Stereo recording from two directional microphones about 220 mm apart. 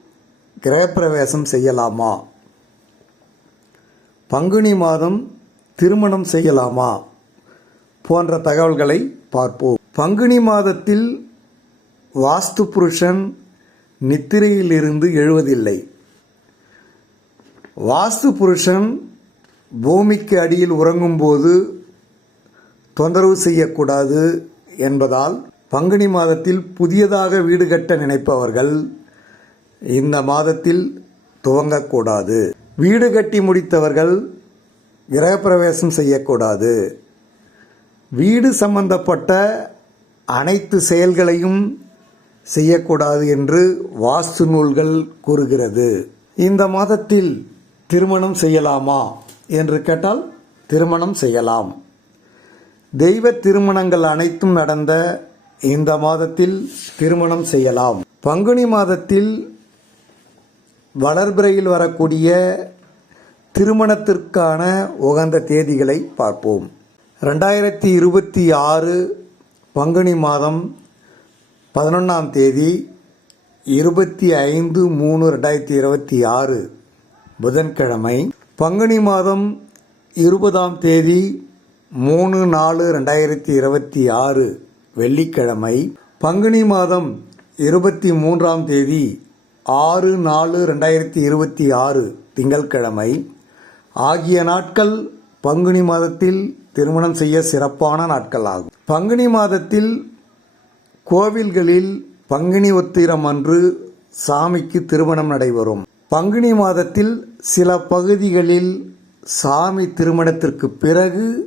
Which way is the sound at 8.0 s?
20° left (ahead or behind).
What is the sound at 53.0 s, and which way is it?
A man's voice, 15° left (ahead or behind).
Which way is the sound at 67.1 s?
15° left (ahead or behind).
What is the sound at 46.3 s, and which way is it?
A man's voice, 15° left (ahead or behind).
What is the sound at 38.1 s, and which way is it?
A man's voice, 10° left (ahead or behind).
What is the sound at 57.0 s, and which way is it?
Speech, 35° left (ahead or behind).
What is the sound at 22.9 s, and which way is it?
A man's voice, 15° left (ahead or behind).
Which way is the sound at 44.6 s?
25° left (ahead or behind).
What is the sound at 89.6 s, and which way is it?
Speech, 20° left (ahead or behind).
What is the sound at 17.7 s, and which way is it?
Speech, 15° left (ahead or behind).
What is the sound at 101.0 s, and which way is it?
Speech, 15° left (ahead or behind).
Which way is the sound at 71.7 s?
20° left (ahead or behind).